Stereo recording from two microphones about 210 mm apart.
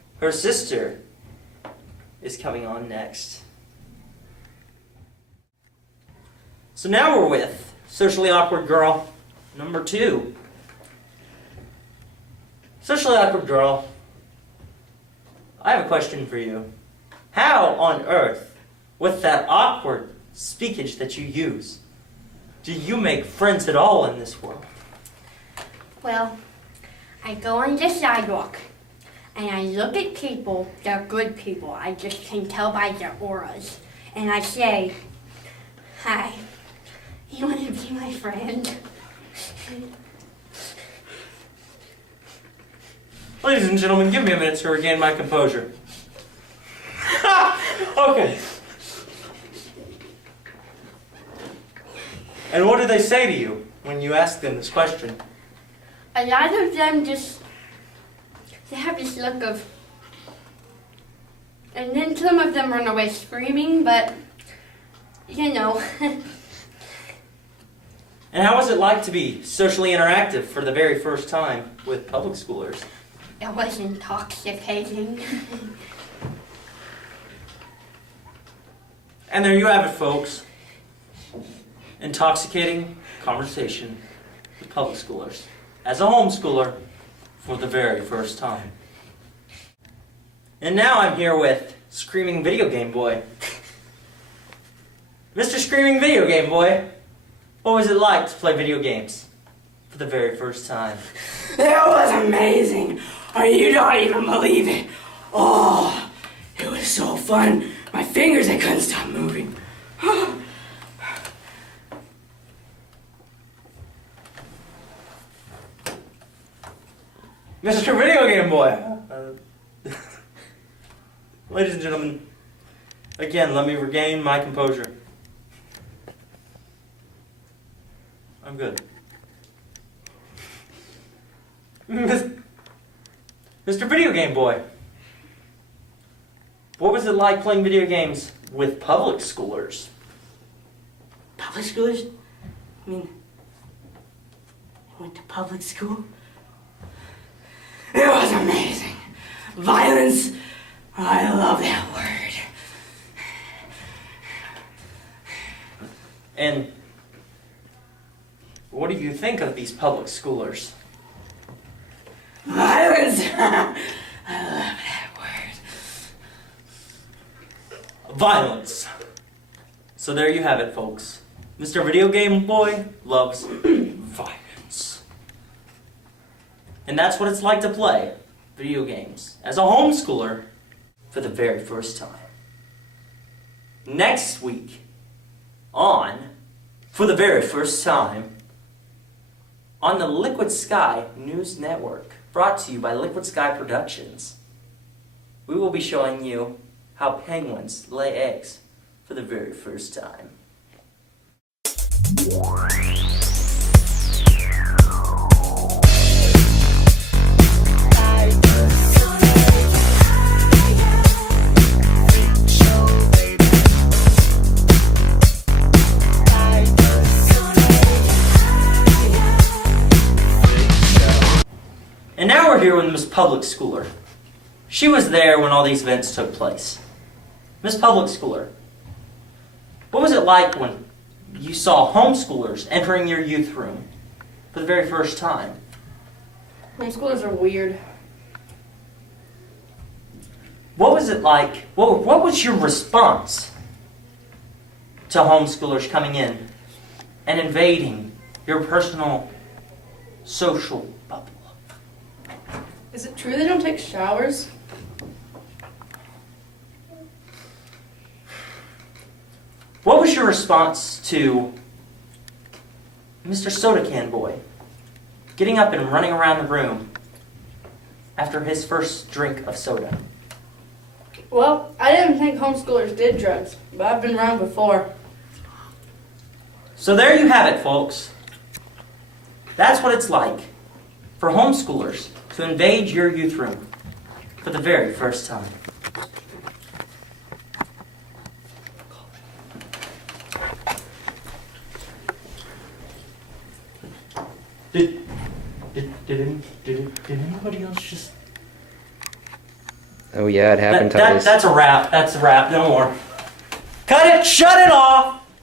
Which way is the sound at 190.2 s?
Centre (ahead or behind).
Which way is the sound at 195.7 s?
5° right (ahead or behind).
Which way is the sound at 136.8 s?
5° right (ahead or behind).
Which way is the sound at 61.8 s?
5° right (ahead or behind).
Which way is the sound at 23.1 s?
20° right (ahead or behind).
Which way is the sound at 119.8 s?
5° right (ahead or behind).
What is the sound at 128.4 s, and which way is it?
A man's voice, 10° right (ahead or behind).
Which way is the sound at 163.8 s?
Centre (ahead or behind).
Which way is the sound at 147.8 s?
Centre (ahead or behind).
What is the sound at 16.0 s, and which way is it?
Speech, 10° right (ahead or behind).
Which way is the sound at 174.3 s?
5° right (ahead or behind).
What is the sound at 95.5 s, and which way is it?
Speech, 5° right (ahead or behind).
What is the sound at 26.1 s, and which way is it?
A man's voice, 5° right (ahead or behind).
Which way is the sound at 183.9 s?
Centre (ahead or behind).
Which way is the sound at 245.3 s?
5° right (ahead or behind).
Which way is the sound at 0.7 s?
10° right (ahead or behind).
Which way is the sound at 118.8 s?
15° right (ahead or behind).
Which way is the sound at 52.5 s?
5° right (ahead or behind).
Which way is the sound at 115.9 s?
Centre (ahead or behind).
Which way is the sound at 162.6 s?
5° right (ahead or behind).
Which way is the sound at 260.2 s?
5° right (ahead or behind).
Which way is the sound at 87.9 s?
20° right (ahead or behind).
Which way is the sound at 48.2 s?
20° right (ahead or behind).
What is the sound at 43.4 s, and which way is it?
A man's voice, 5° right (ahead or behind).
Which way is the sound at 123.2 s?
5° right (ahead or behind).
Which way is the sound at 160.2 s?
30° right (ahead or behind).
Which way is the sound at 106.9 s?
20° right (ahead or behind).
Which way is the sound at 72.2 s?
30° right (ahead or behind).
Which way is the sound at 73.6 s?
5° right (ahead or behind).